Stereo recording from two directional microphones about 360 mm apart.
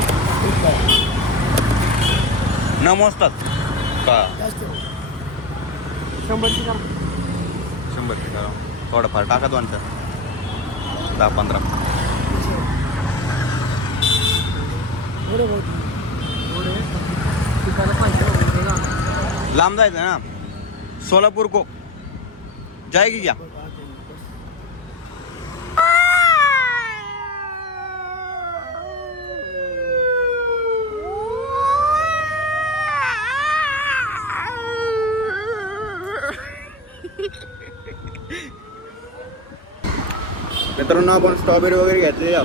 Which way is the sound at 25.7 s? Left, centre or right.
Centre.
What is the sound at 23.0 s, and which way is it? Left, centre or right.
A man's voice, centre.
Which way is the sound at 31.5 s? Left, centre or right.
Centre.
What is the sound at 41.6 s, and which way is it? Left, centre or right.
Speech, centre.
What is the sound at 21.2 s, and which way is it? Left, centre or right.
Speech, left.